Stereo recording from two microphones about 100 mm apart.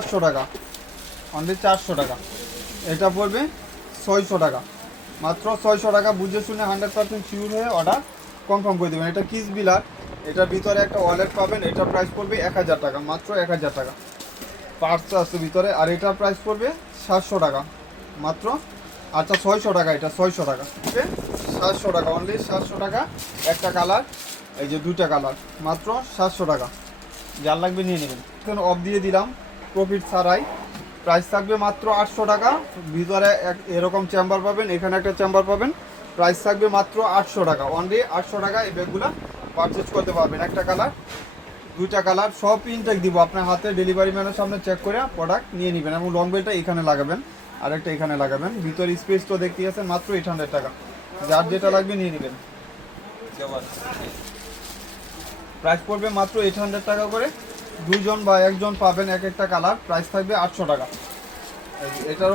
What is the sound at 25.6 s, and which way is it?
Speech, 30° right (ahead or behind).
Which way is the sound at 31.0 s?
5° right (ahead or behind).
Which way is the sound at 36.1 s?
30° right (ahead or behind).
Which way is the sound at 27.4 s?
5° right (ahead or behind).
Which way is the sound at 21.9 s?
Centre (ahead or behind).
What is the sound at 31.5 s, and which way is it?
Speech, 15° right (ahead or behind).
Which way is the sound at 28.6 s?
20° right (ahead or behind).